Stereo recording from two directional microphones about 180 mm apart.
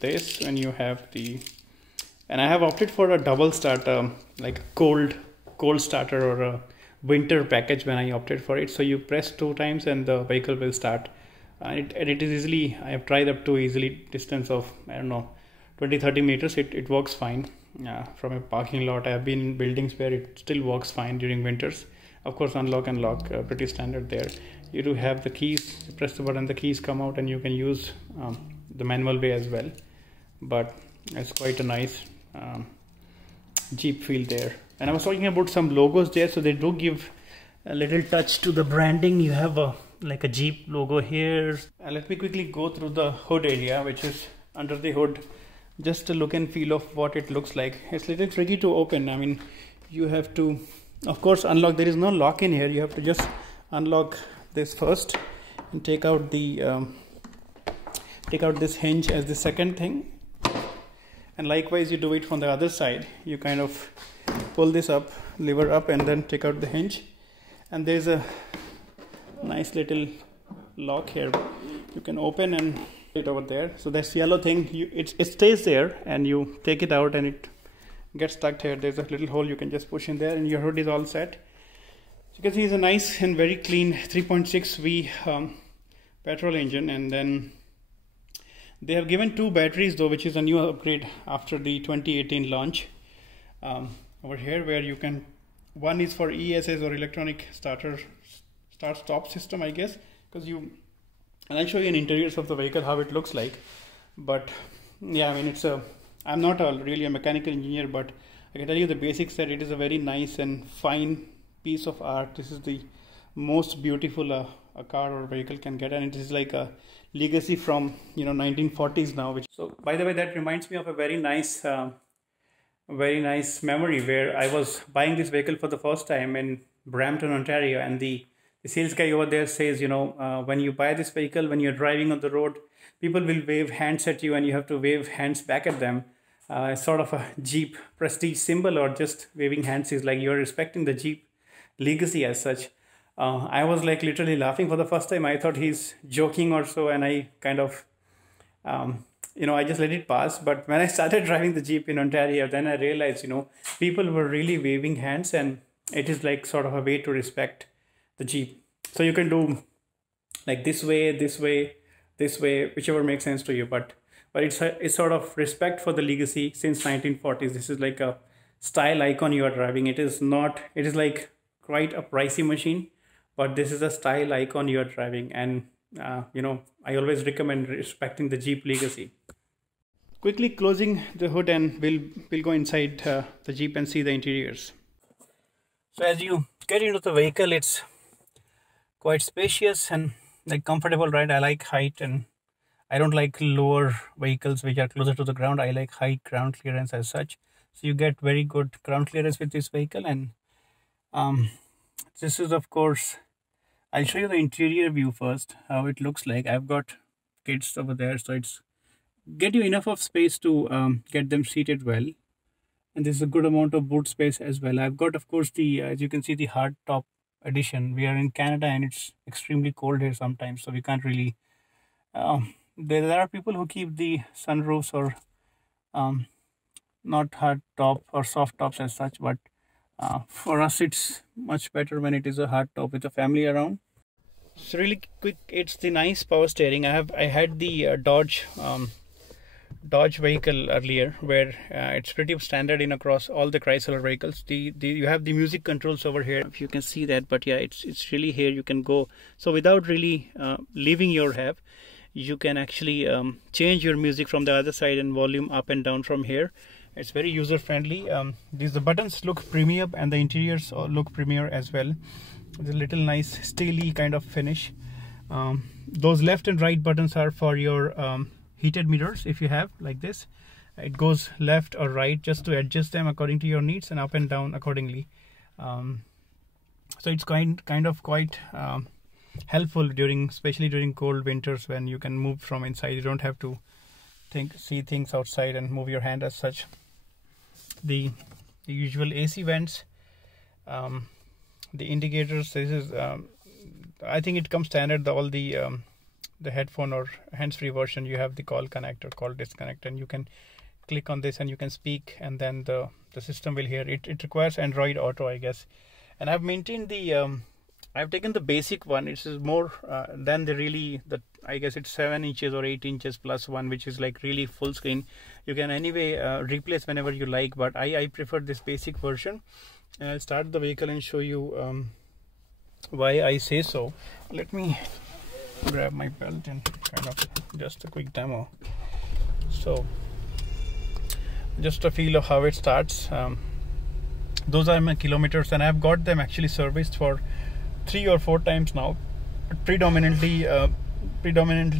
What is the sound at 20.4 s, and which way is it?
Speech, 5° right (ahead or behind).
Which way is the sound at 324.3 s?
Centre (ahead or behind).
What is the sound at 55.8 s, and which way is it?
A man's voice, 30° right (ahead or behind).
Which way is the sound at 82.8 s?
40° left (ahead or behind).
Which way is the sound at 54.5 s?
20° right (ahead or behind).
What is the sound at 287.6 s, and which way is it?
Speech, 10° left (ahead or behind).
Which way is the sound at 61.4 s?
15° right (ahead or behind).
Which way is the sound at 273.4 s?
10° left (ahead or behind).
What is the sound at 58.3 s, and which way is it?
Speech, 15° right (ahead or behind).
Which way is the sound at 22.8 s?
5° right (ahead or behind).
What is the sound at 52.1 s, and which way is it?
Speech, 15° right (ahead or behind).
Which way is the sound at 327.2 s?
35° right (ahead or behind).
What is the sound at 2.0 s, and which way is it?
Speech, centre (ahead or behind).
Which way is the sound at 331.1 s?
Centre (ahead or behind).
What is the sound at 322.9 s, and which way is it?
Speech, 10° left (ahead or behind).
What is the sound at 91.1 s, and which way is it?
Speech, 30° left (ahead or behind).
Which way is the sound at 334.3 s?
Centre (ahead or behind).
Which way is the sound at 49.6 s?
70° right (ahead or behind).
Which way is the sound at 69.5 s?
30° right (ahead or behind).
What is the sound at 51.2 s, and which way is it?
A man's voice, 35° right (ahead or behind).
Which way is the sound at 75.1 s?
20° right (ahead or behind).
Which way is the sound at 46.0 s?
10° right (ahead or behind).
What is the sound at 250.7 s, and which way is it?
Speech, 50° left (ahead or behind).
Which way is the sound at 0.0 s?
Centre (ahead or behind).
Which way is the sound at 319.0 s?
20° left (ahead or behind).